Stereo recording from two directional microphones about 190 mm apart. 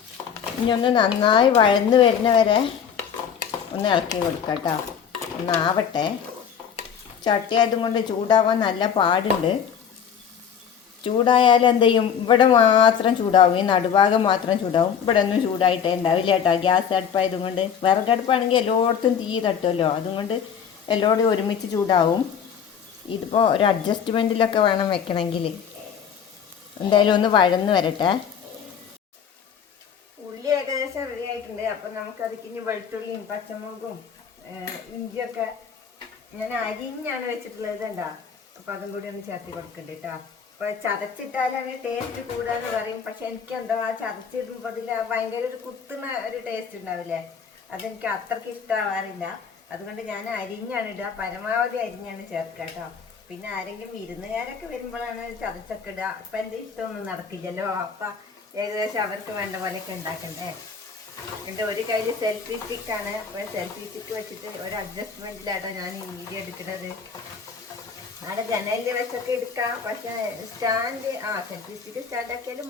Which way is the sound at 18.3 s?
30° left (ahead or behind).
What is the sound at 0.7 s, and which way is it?
A woman's voice, 25° left (ahead or behind).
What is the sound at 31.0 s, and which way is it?
A woman's voice, 15° right (ahead or behind).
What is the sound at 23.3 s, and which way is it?
Speech, 25° left (ahead or behind).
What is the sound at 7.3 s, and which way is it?
A woman's voice, 25° left (ahead or behind).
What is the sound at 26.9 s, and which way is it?
Speech, 25° left (ahead or behind).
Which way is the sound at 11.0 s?
25° left (ahead or behind).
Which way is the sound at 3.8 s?
25° left (ahead or behind).